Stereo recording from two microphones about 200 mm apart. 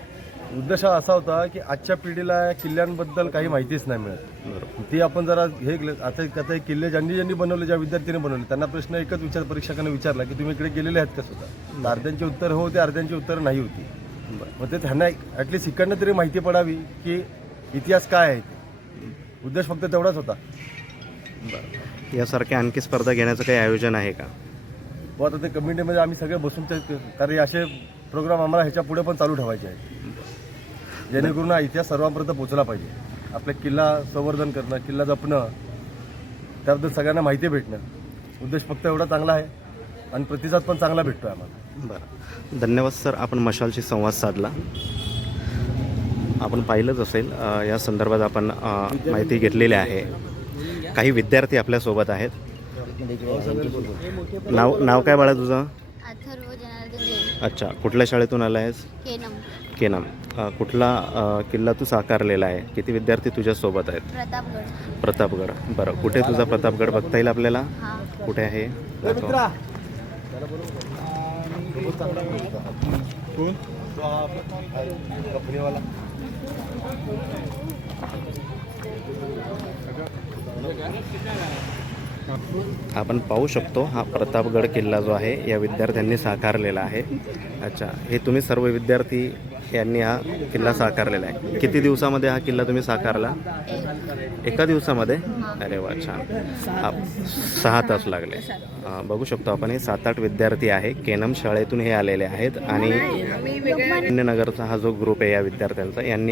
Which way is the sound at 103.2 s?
55° right (ahead or behind).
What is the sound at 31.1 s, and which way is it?
A man's voice, 10° right (ahead or behind).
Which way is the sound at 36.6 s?
10° right (ahead or behind).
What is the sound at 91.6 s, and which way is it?
Speech, 5° left (ahead or behind).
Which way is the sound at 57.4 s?
Centre (ahead or behind).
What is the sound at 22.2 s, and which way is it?
A man's voice, centre (ahead or behind).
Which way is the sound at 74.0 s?
35° right (ahead or behind).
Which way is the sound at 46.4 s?
10° left (ahead or behind).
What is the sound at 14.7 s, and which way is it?
A man's voice, 10° right (ahead or behind).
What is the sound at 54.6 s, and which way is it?
Speech, 10° right (ahead or behind).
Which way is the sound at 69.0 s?
15° left (ahead or behind).